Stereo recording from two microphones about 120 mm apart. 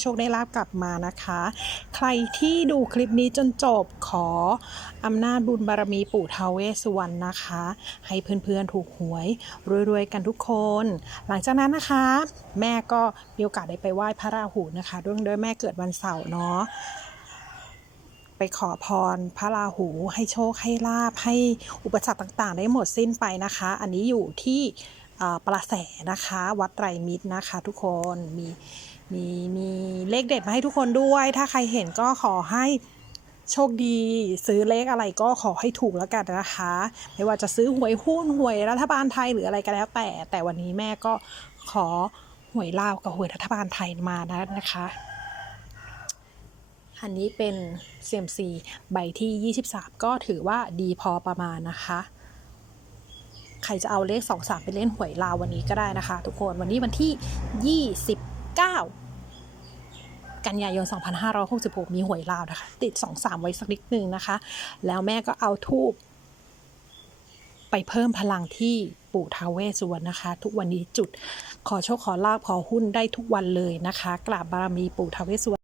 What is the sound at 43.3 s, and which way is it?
Speech, centre (ahead or behind).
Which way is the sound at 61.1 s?
Centre (ahead or behind).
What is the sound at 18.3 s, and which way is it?
Speech, 15° right (ahead or behind).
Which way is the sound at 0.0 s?
Centre (ahead or behind).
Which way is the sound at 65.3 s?
15° left (ahead or behind).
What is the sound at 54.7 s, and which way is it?
Speech, centre (ahead or behind).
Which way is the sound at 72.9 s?
5° right (ahead or behind).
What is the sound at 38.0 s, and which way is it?
Speech, 15° left (ahead or behind).